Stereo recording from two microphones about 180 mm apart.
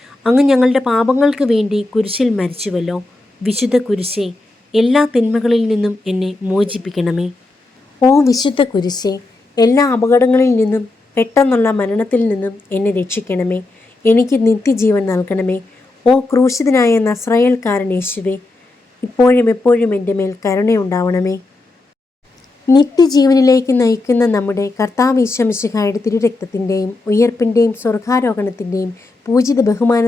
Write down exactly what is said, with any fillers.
അങ്ങ് ഞങ്ങളുടെ പാപങ്ങൾക്ക് വേണ്ടി കുരിശിൽ മരിച്ചുവല്ലോ. വിശുദ്ധ കുരിശേ, എല്ലാ തിന്മകളിൽ നിന്നും എന്നെ മോചിപ്പിക്കണമേ. ഓ വിശുദ്ധ കുരിശേ, എല്ലാ അപകടങ്ങളിൽ നിന്നും പെട്ടെന്നുള്ള മരണത്തിൽ നിന്നും എന്നെ രക്ഷിക്കണമേ. എനിക്ക് നിത്യജീവൻ നൽകണമേ. ഓ ക്രൂശിതനായ നസ്രായേൽക്കാരൻ യേശുവേ, ഇപ്പോഴും എപ്പോഴും എൻ്റെ മേൽ കരുണയുണ്ടാവണമേ. നിത്യജീവനിലേക്ക് നയിക്കുന്ന നമ്മുടെ കർത്താവ് ഈശോ മിശിഹായുടെ തിരുരക്തത്തിൻ്റെയും ഉയർപ്പിൻ്റെയും സ്വർഗാരോഹണത്തിൻ്റെയും പൂജിത ബഹുമാന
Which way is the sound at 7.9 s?
15° left (ahead or behind).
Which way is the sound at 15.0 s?
10° left (ahead or behind).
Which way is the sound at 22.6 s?
20° left (ahead or behind).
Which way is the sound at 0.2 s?
Centre (ahead or behind).